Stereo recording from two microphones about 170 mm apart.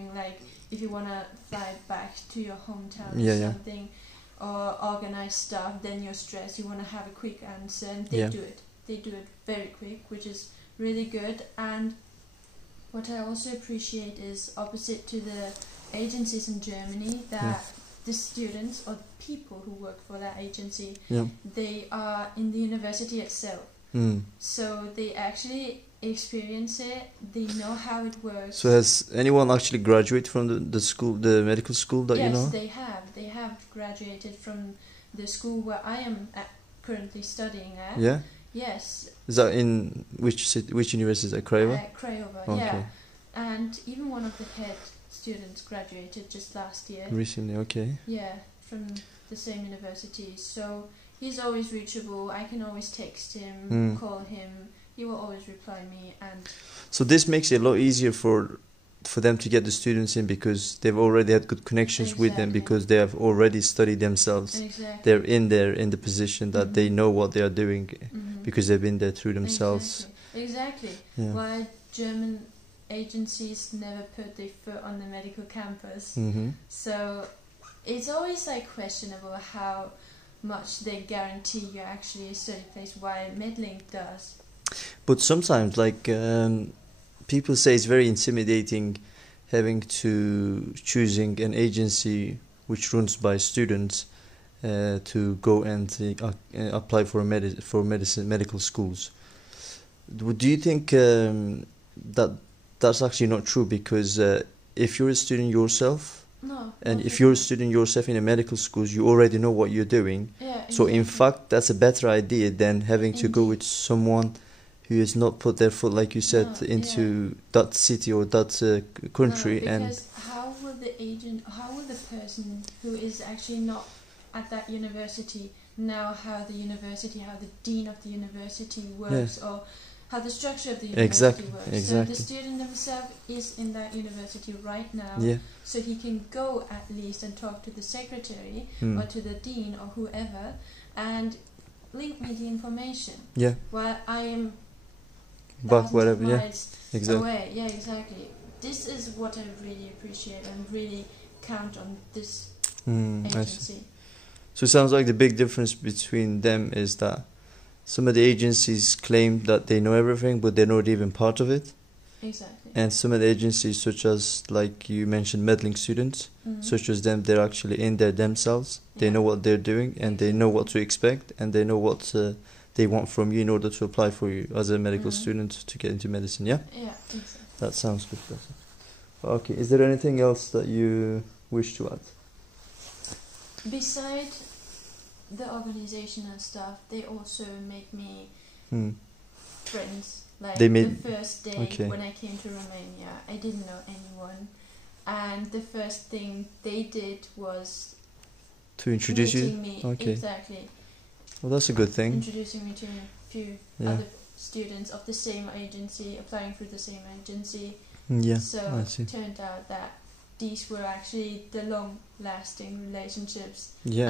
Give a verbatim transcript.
like if you want to fly back to your hometown yeah, or something, yeah. or organize stuff, then you're stressed, you want to have a quick answer, and they yeah. do it. They do it very quick, which is really good. And what I also appreciate is opposite to the agencies in Germany, that yeah. the students or the people who work for that agency, yeah. they are in the university itself. Mm. So they actually experience it, they know how it works. So has anyone actually graduated from the, the school, the medical school that yes, you know? Yes, they have. They have graduated from the school where I am at, currently studying at. Yeah? Yes. Is that in which city, which university is that, Craiova? Uh, Craiova, okay. yeah. And even one of the head students graduated just last year. Recently, okay. Yeah, from the same university. So he's always reachable. I can always text him, mm. call him. He will always reply me. And so this makes it a lot easier for for them to get the students in, because they've already had good connections exactly. with them, because they have already studied themselves. Exactly. They're in there in the position that mm-hmm. they know what they are doing, mm-hmm. because they've been there through themselves. Exactly. exactly. Yeah. Why German agencies never put their foot on the medical campus. Mm-hmm. So it's always like questionable how much they guarantee you actually a study place, why Medlink does. But sometimes, like, um, people say it's very intimidating having to choosing an agency which runs by students uh, to go and uh, apply for a medi for medicine medical schools. Do you think um, that that's actually not true? Because uh, if you're a student yourself, no, and if you're a student yourself in a medical school, you already know what you're doing. Yeah, exactly. So in fact, that's a better idea than having to Indeed. go with someone who has not put their foot, like you said, no, into yeah. that city or that uh, country. No, because and how will the agent, how will the person who is actually not at that university know how the university, how the dean of the university works, yeah. or how the structure of the university exactly. works? Exactly. So the student himself is in that university right now, yeah. so he can go at least and talk to the secretary mm. or to the dean or whoever and link me the information. Yeah. While I am but whatever, yeah, exactly. away. Yeah, exactly. This is what I really appreciate and really count on this mm, agency. So it sounds like the big difference between them is that some of the agencies claim that they know everything, but they're not even part of it. Exactly. And some of the agencies, such as, like you mentioned, Medlink students, mm-hmm. such as them, they're actually in there themselves. They yeah. know what they're doing, and they know what to expect, and they know what uh, they want from you in order to apply for you as a medical mm-hmm. student to get into medicine. Yeah. Yeah. Exactly. That sounds good. Okay. Is there anything else that you wish to add? Besides the organization and stuff, they also make me hmm. friends. Like they made the first day okay. when I came to Romania, I didn't know anyone, and the first thing they did was to introduce you. Me. Okay. Exactly. Well, that's a good thing. Introducing me to a few yeah. other students of the same agency, applying through the same agency. Yeah. So it turned out that these were actually the long-lasting relationships. Yeah.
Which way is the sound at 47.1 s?
5° right (ahead or behind).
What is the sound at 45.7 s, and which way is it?
A woman's voice, 20° left (ahead or behind).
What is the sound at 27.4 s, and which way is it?
Speech, centre (ahead or behind).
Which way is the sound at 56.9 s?
Centre (ahead or behind).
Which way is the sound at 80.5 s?
20° left (ahead or behind).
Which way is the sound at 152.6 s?
10° left (ahead or behind).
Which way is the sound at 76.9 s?
20° left (ahead or behind).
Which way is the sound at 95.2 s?
Centre (ahead or behind).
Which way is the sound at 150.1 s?
5° left (ahead or behind).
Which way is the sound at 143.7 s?
25° left (ahead or behind).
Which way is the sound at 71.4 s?
20° left (ahead or behind).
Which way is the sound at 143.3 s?
Centre (ahead or behind).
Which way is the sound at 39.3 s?
Centre (ahead or behind).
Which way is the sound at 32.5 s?
20° left (ahead or behind).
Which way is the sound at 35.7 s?
20° left (ahead or behind).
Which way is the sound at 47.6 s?
5° right (ahead or behind).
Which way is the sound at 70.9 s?
Centre (ahead or behind).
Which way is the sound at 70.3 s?
20° left (ahead or behind).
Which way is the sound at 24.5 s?
20° left (ahead or behind).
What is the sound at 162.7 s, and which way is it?
Speech, 5° left (ahead or behind).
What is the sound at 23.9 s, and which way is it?
Speech, 5° left (ahead or behind).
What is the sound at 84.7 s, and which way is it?
Speech, centre (ahead or behind).